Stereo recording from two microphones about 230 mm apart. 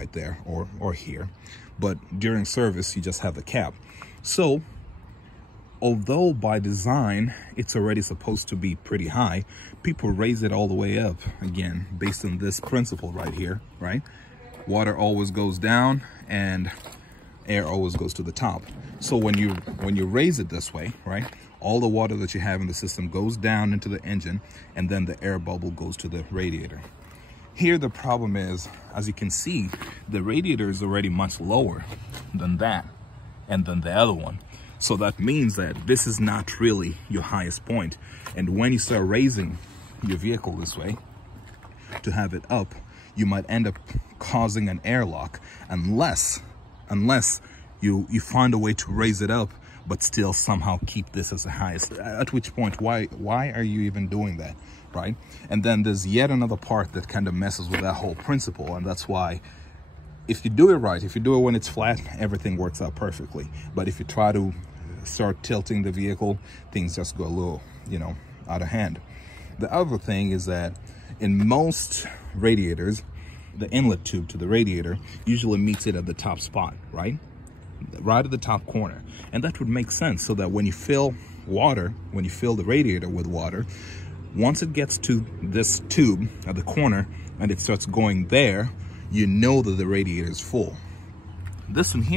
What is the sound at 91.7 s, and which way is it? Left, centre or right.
Speech, centre.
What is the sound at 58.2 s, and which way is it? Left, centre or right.
Speech, centre.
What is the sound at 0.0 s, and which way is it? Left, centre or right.
Speech, centre.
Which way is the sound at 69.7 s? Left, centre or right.
Centre.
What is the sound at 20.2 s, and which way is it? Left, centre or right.
Speech, centre.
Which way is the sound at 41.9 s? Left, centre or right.
Centre.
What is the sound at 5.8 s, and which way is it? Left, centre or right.
Speech, centre.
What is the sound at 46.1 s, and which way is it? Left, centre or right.
Speech, centre.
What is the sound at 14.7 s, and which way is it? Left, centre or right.
Speech, centre.